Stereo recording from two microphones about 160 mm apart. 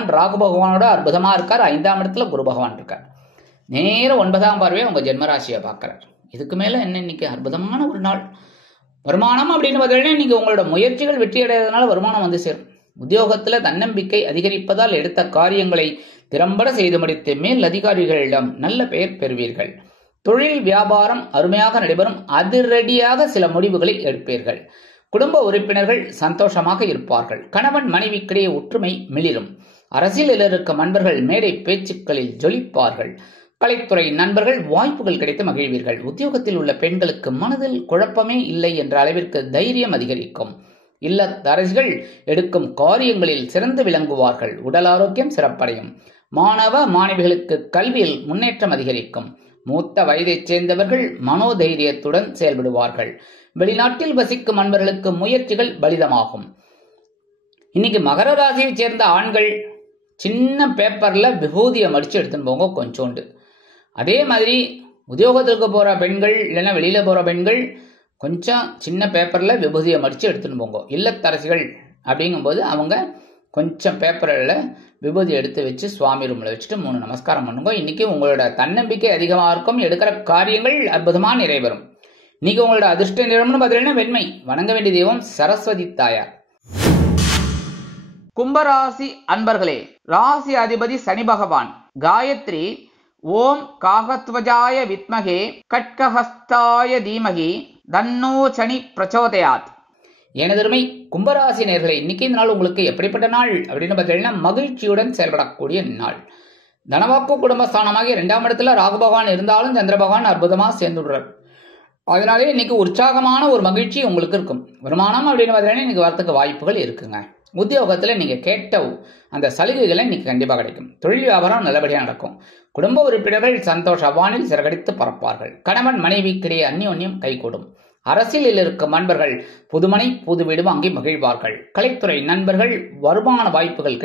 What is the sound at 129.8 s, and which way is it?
Speech, 25° right (ahead or behind).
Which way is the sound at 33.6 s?
25° right (ahead or behind).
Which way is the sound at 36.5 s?
25° right (ahead or behind).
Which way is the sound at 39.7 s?
25° right (ahead or behind).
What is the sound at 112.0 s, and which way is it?
Speech, 30° right (ahead or behind).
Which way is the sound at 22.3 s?
20° right (ahead or behind).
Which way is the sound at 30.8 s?
30° right (ahead or behind).